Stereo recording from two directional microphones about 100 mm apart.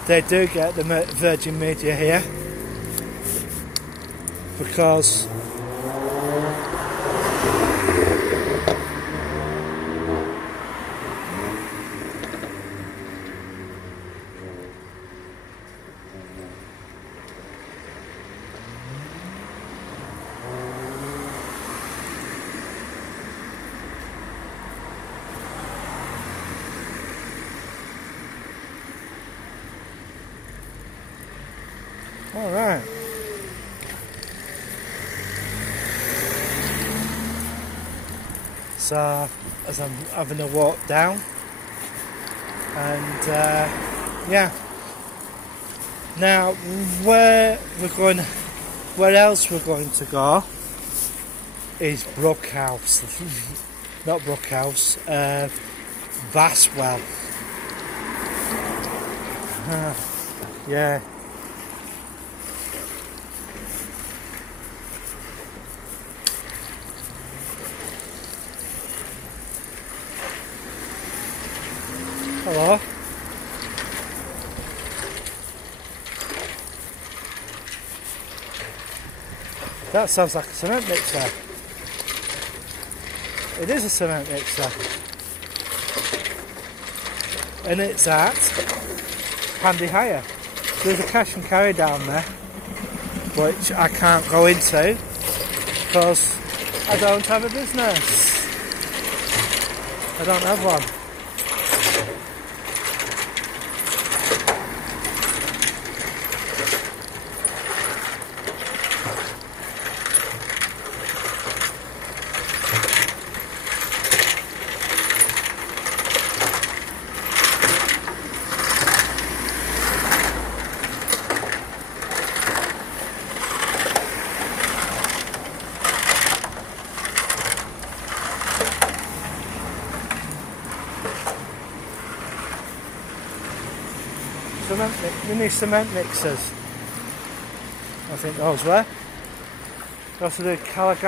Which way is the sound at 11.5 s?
20° right (ahead or behind).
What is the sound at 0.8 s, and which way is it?
Speech, centre (ahead or behind).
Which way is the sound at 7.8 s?
20° right (ahead or behind).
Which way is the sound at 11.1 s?
5° right (ahead or behind).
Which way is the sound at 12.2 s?
30° right (ahead or behind).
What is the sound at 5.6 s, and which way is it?
Vehicle, 5° right (ahead or behind).